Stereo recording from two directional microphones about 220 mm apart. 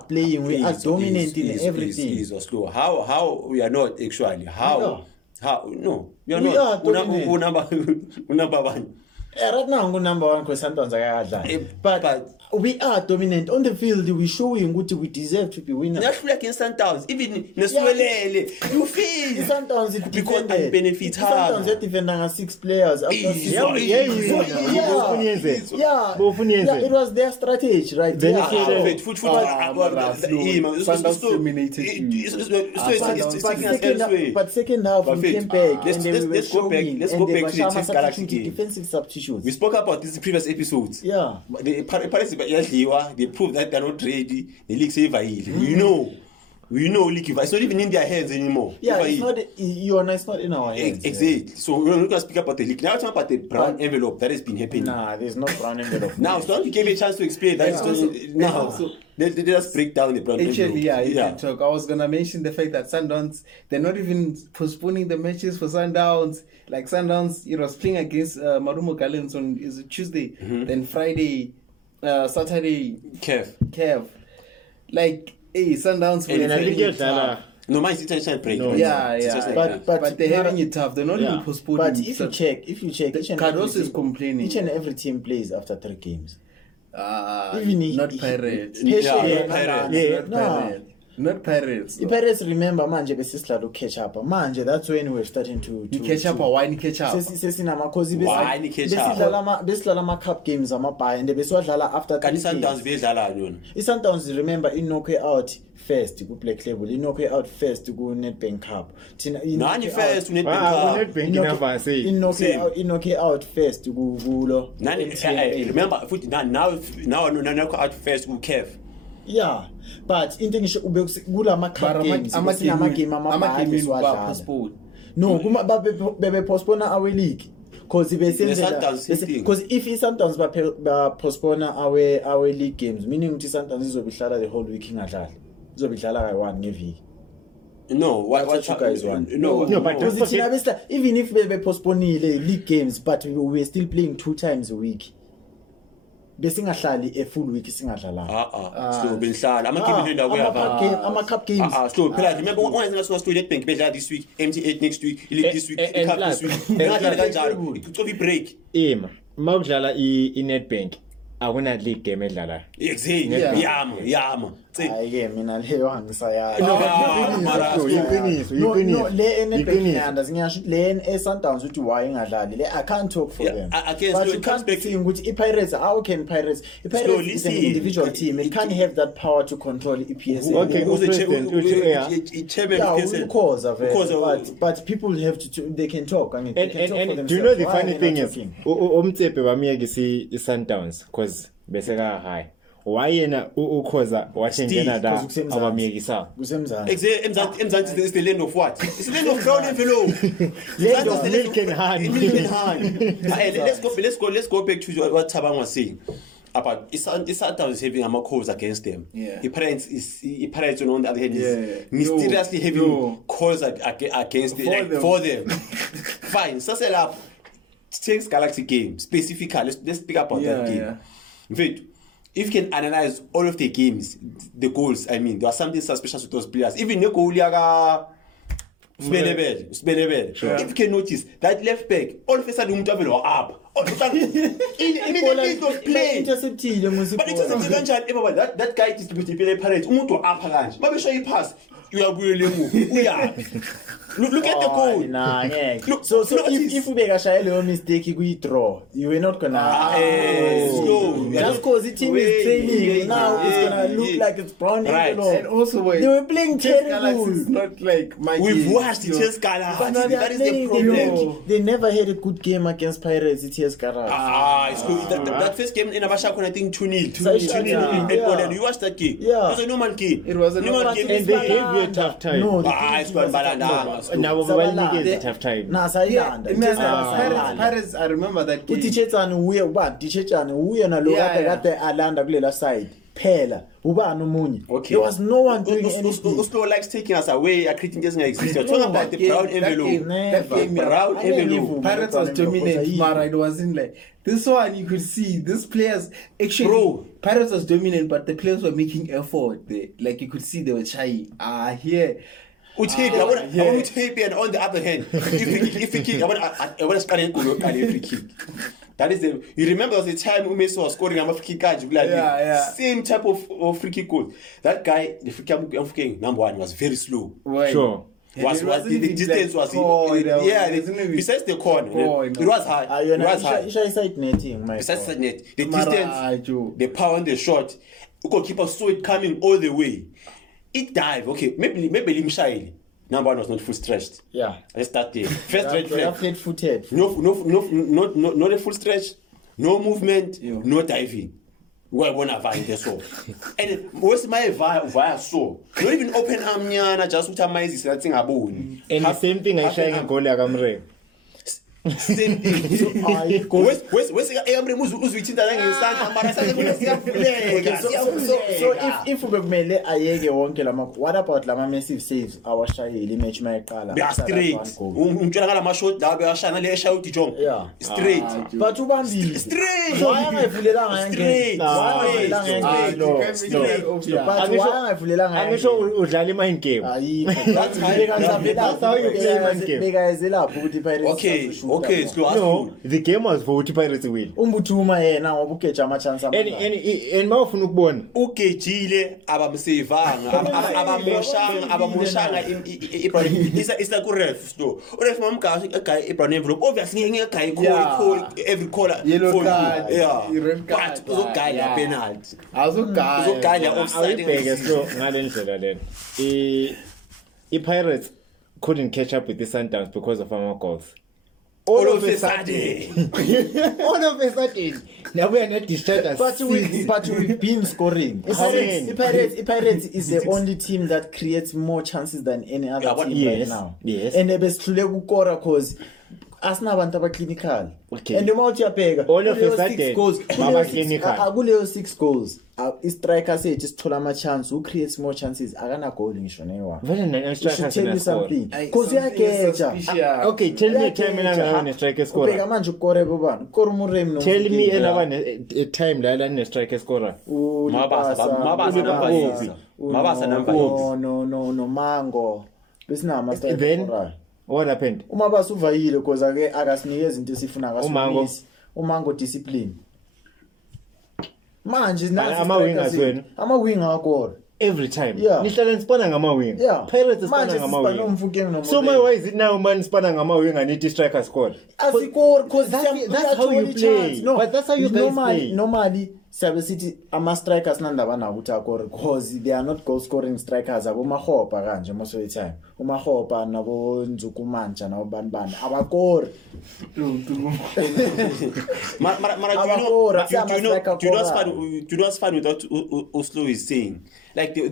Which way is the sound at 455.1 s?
20° left (ahead or behind).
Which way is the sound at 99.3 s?
25° left (ahead or behind).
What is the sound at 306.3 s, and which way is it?
Speech, 45° left (ahead or behind).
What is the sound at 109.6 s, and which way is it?
Speech, 40° left (ahead or behind).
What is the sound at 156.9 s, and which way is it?
Speech, 40° left (ahead or behind).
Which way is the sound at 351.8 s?
25° right (ahead or behind).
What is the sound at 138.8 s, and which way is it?
Speech, 30° left (ahead or behind).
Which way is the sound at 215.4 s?
45° right (ahead or behind).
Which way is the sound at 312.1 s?
50° right (ahead or behind).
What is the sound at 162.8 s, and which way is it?
Speech, 40° left (ahead or behind).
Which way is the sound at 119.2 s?
30° left (ahead or behind).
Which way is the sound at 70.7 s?
45° right (ahead or behind).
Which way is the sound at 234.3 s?
45° right (ahead or behind).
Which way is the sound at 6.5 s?
25° left (ahead or behind).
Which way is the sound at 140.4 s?
25° left (ahead or behind).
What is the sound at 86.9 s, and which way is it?
Speech, 45° right (ahead or behind).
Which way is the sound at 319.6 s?
40° left (ahead or behind).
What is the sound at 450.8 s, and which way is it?
A man's voice, 25° left (ahead or behind).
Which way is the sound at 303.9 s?
40° left (ahead or behind).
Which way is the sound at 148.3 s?
40° left (ahead or behind).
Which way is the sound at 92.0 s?
25° left (ahead or behind).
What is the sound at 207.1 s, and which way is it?
Speech, 45° left (ahead or behind).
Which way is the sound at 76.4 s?
20° right (ahead or behind).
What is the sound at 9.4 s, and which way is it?
Speech, 25° left (ahead or behind).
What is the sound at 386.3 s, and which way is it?
A man's voice, 20° right (ahead or behind).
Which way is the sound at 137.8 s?
40° left (ahead or behind).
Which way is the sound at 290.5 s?
40° left (ahead or behind).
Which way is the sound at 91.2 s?
45° right (ahead or behind).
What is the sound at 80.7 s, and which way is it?
Speech, 45° right (ahead or behind).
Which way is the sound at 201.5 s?
20° right (ahead or behind).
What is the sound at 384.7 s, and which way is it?
Speech, 25° left (ahead or behind).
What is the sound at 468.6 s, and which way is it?
A man's voice, 20° right (ahead or behind).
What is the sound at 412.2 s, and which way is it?
Speech, 20° right (ahead or behind).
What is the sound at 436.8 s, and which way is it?
A man's voice, 20° right (ahead or behind).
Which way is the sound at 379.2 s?
20° right (ahead or behind).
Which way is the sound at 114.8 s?
40° left (ahead or behind).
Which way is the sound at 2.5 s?
45° left (ahead or behind).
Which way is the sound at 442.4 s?
25° left (ahead or behind).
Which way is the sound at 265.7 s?
40° left (ahead or behind).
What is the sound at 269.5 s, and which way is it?
A man's voice, 40° left (ahead or behind).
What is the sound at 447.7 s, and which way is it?
Speech, 45° left (ahead or behind).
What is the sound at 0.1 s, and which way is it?
Speech, 25° left (ahead or behind).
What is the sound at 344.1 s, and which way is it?
Speech, 45° left (ahead or behind).